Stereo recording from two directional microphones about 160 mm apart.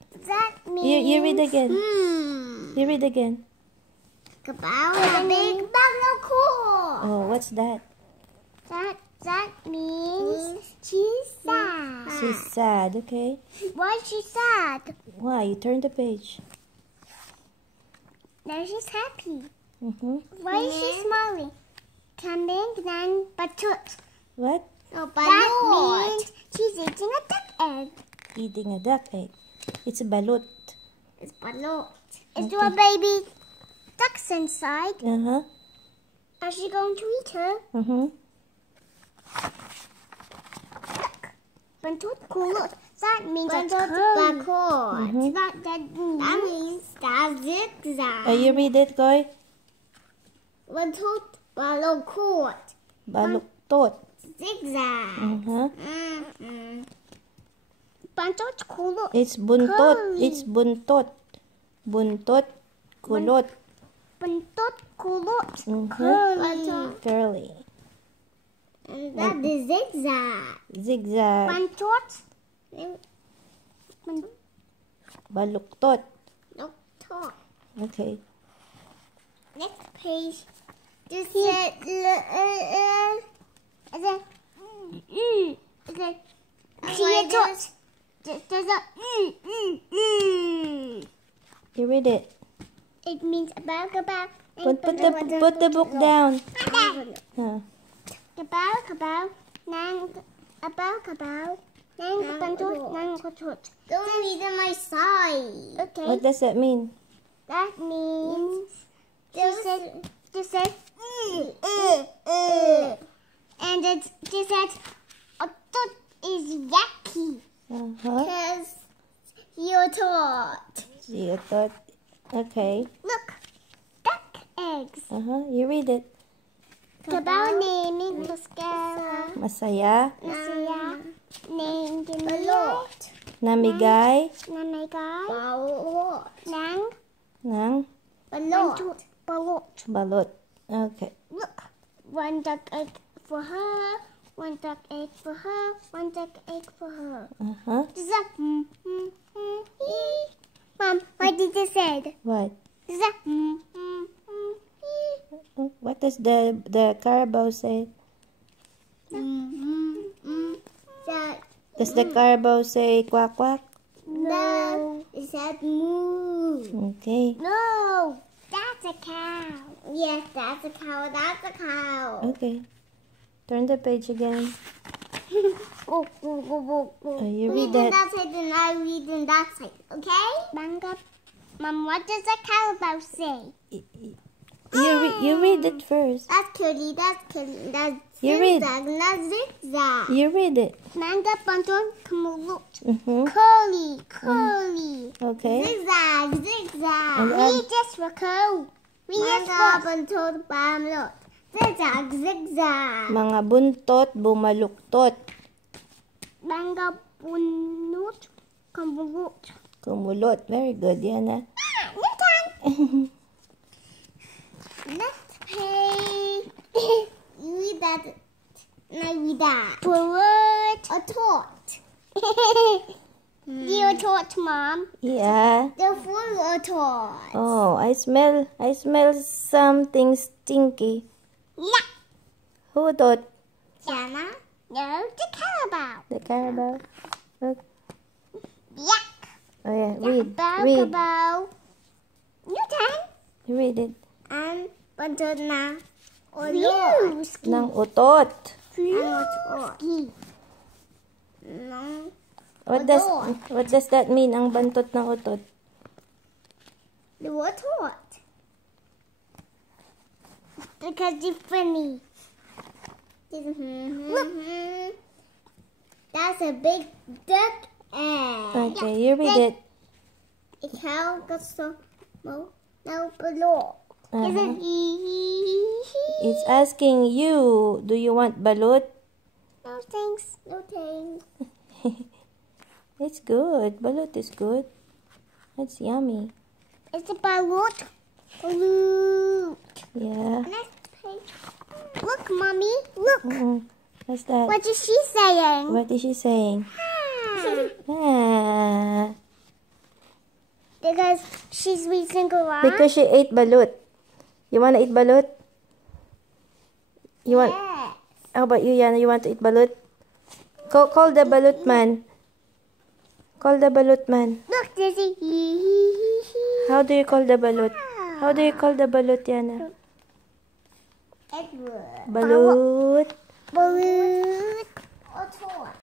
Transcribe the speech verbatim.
That means... You, you read again. Hmm. You read again. About a big barnacle. Oh, what's that? That that means she's sad. She's sad, okay. Why is she sad? Why? You turn the page. Now she's happy. Mm-hmm. Why is she smiling? Coming, then batut. What? Oh, that means she's eating a duck egg. Eating a duck egg. It's a balut. It's balut. Is okay. There a baby ducks inside? Uh-huh. Are she going to eat her? Mm-hmm. Bantut kulut. That means a curve. Mm-hmm. That, that means that means that zigzag. Oh, you read it, Goy? Bantut balokot. Baloktot. Zigzag. Uh-huh. Mm-hmm. Bantut kulot. It's buntot. Curly. It's buntot. Buntot kulot. Buntot kulot. Mm-hmm. Curly. Curly. And that mm. is zigzag. Zigzag. Bantot. Baluktot. Baluktot. Okay. Next page. This is it. Is it? Mm. Is it? There's There's a. Mm, mm, mm. You read it. It means back, back. Put, put the put the book down. Huh. About about nang about about nang bantut nang kotut. Don't read on my side. Okay. What does that mean? That means just said just said mm, uh, uh. And it just said otut is yucky. Uh huh. Because you thought. You thought. Okay. Look, duck eggs. Uh huh. You read it. Kabaw naming Mascara. Masaya. Masaya. Named Balot. Namigay. Namigay. Balot. Nang. Nang. Balot. Balot. Balot. Okay. Look. One duck egg for her. One duck egg for her. One duck egg for her. Uh huh. Does that? Mm, mm, mm, ee. Mom, what did you say? What? Does that? Mm, mm, mm. What does the the Carabao say? Mm-hmm. Mm-hmm. That, does the Carabao say quack quack? No, it said moo. Okay. No, that's a cow. Yes, that's a cow. That's a cow. Okay. Turn the page again. Oh, oh, oh, oh. You read, read that. that side and I read on that side, okay? Mom, what does the cowbell say? You, oh. re you read it first. That's curly, that's curly, that's you zigzag, read. that's zigzag. You read it. Manga Banton, come on, look. Mm-hmm. Curly, curly. Mm. Okay. Zigzag, zigzag. And read this for curl. Read this for buntot, bamlot. Zigzag, zigzag. Mga buntot, bumaluktot. Mga bunot, kumulot. Kumulot. Very good, Yana. Ah, you can. Next page. Read that. Now read that. Forward. A torch. hmm. Do you torch, Mom? Yeah. The full a torch. Oh, I smell. I smell something stinky. Yeah. Who thought? Jana. No, the Carabao. The Carabao. Look. Yuck. Oh yeah, read. Bow, read. Bow. You can. Read it. And buntot na utot. Nang utot. Flusky. Nang What does what does that mean? Ang bantot ng utot. The utot. Because it's funny. Mm-hmm. Look. That's a big duck egg. Okay, you read it. A cow got so no below. Uh-huh. Is it? It's asking you, do you want balut? No thanks. No thanks. It's good. Balut is good. It's yummy. It's a balut. Balut. Yeah. Next page. Look, Mommy. Look. Mm-hmm. What's that? What is she saying? What is she saying? Ah. Ah. Because she's reading Quran. Because she ate balut. You want to eat balut? You want? Yes. How about you, Yana? You want to eat balut? Call, call the balut man. Call the balut man. Look, there's a How do you call the balut? How do you call the balut, Yana? Edward. Balut. Balut.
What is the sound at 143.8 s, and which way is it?
A child's voice, 5° left (ahead or behind).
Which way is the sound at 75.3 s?
45° right (ahead or behind).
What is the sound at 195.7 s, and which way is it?
A child's voice, 20° left (ahead or behind).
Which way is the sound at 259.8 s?
15° right (ahead or behind).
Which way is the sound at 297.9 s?
35° right (ahead or behind).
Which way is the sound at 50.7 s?
30° left (ahead or behind).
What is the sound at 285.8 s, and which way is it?
Speech, 35° right (ahead or behind).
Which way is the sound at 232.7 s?
25° right (ahead or behind).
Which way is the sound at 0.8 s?
45° right (ahead or behind).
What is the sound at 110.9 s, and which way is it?
Babbling, 10° left (ahead or behind).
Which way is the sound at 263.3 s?
25° left (ahead or behind).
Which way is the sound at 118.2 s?
25° left (ahead or behind).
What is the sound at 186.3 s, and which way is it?
A child's voice, 25° left (ahead or behind).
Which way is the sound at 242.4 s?
5° left (ahead or behind).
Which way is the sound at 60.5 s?
45° right (ahead or behind).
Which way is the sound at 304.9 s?
25° right (ahead or behind).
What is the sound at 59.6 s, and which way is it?
Speech, centre (ahead or behind).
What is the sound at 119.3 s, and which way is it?
A child's voice, 25° left (ahead or behind).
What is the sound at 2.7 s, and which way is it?
Speech, 45° right (ahead or behind).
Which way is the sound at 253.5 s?
30° right (ahead or behind).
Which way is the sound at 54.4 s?
40° left (ahead or behind).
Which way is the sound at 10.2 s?
20° left (ahead or behind).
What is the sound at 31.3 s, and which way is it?
Speech, 40° left (ahead or behind).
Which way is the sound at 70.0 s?
25° left (ahead or behind).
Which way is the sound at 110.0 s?
Centre (ahead or behind).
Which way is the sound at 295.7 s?
35° right (ahead or behind).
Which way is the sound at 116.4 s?
5° left (ahead or behind).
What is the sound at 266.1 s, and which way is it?
A child's voice, 25° left (ahead or behind).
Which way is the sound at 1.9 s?
10° left (ahead or behind).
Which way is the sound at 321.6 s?
10° left (ahead or behind).